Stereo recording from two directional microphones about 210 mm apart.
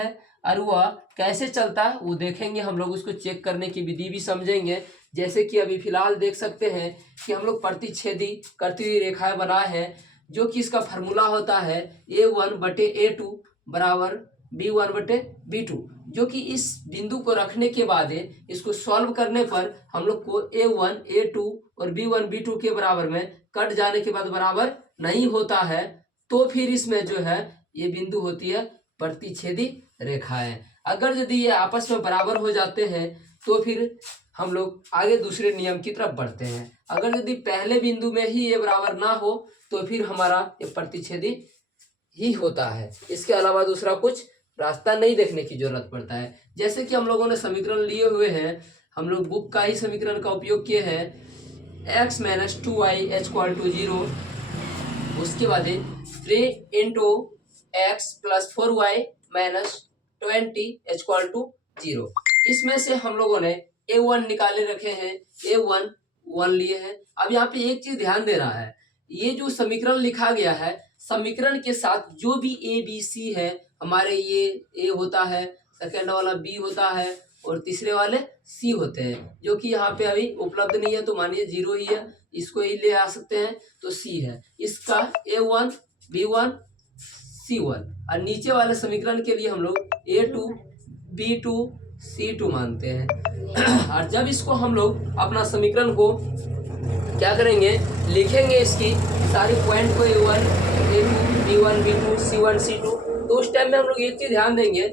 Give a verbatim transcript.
और वह कैसे चलता है वो देखेंगे हम लोग, उसको चेक करने की विधि भी समझेंगे। जैसे कि अभी फिलहाल देख सकते हैं कि हम लोग प्रतिच्छेदी करती हुई रेखाएं बनाए हैं, जो कि इसका फार्मूला होता है ए वन बटे ए टू बराबर बी वन बटे बी टू, जो कि इस बिंदु को रखने के बाद इसको सॉल्व करने पर हम लोग को ए वन ए टू और बी वन बी टू के बराबर में कट जाने के बाद बराबर नहीं होता है, तो फिर इसमें जो है ये बिंदु होती है प्रतिच्छेदी रेखाएं। अगर यदि ये आपस में बराबर हो जाते हैं तो फिर हम लोग आगे दूसरे नियम की तरफ बढ़ते हैं। अगर यदि पहले बिंदु में ही ये बराबर ना हो तो फिर हमारा ये प्रतिच्छेदी ही होता है, इसके अलावा दूसरा कुछ रास्ता नहीं देखने की जरूरत पड़ता है। जैसे कि हम लोगों ने समीकरण लिए हुए हैं, हम लोग बुक का ही समीकरण का उपयोग किए हैं, x minus two Y H equal to zero, उसके बाद three into x plus four Y minus twenty H equal to zero. इसमें से हम लोगों ने ए वन निकाले रखे हैं, ए वन वन लिए हैं। अब यहाँ पे एक चीज ध्यान देना है, ये जो समीकरण लिखा गया है, समीकरण के साथ जो भी ए बी सी है हमारे, ये ए होता है, सेकेंड वाला बी होता है और तीसरे वाले सी होते हैं, जो कि यहाँ पे अभी उपलब्ध नहीं है, तो मानिए जीरो ही है, इसको ही ले आ सकते हैं, तो सी है इसका ए वन बी वन सी वन। और नीचे वाले समीकरण के लिए हम लोग ए to be to C to मानते हैं। और जब इसको हम लोग अपना समीकरण को क्या करेंगे, लिखेंगे इसकी सारी पॉइंट को ए one A to be one B to C one C to, तो उस टाइम में हम लोग एक चीज ध्यान देंगे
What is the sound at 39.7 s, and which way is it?
Speech, 15° left (ahead or behind).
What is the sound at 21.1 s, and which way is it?
Speech, 15° left (ahead or behind).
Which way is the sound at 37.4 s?
20° left (ahead or behind).